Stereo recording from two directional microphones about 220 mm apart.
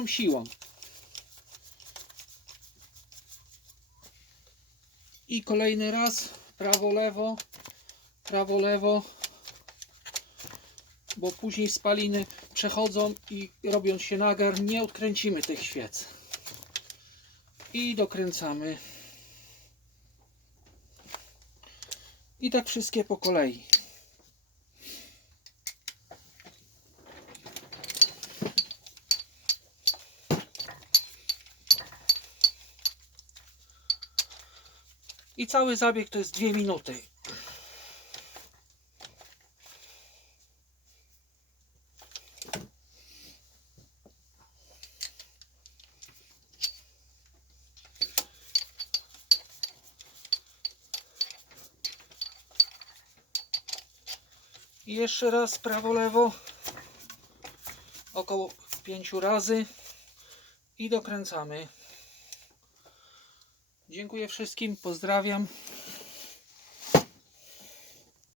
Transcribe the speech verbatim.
siłą. I kolejny raz, prawo, lewo, prawo, lewo, bo później spaliny przechodzą i robiąc się nagar, nie odkręcimy tych świec. I dokręcamy. I tak wszystkie po kolei. I cały zabieg to jest dwie minuty. I jeszcze raz prawo, lewo, około pięciu razy i dokręcamy. Dziękuję wszystkim, pozdrawiam.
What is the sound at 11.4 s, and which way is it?
Speech, 40° left (ahead or behind).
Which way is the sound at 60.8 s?
30° left (ahead or behind).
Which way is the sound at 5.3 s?
40° left (ahead or behind).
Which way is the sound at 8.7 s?
45° left (ahead or behind).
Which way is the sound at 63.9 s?
35° left (ahead or behind).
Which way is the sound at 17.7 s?
40° left (ahead or behind).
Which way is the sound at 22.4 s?
40° left (ahead or behind).